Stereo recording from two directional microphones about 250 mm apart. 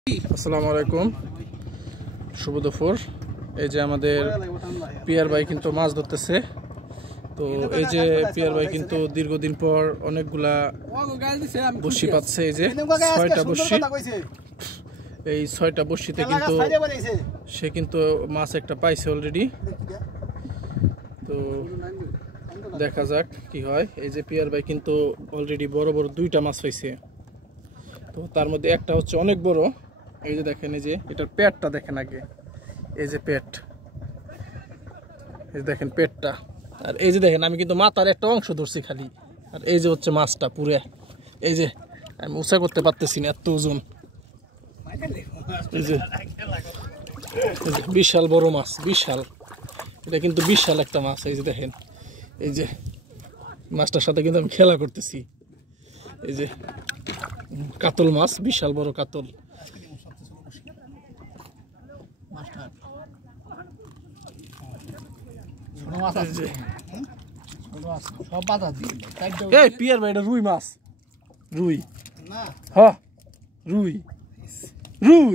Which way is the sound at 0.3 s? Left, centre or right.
Centre.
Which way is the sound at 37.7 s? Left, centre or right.
Right.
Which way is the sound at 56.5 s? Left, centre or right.
Left.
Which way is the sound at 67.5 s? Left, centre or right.
Centre.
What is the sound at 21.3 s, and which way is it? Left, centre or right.
Speech, right.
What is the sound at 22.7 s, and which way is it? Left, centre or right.
Speech, right.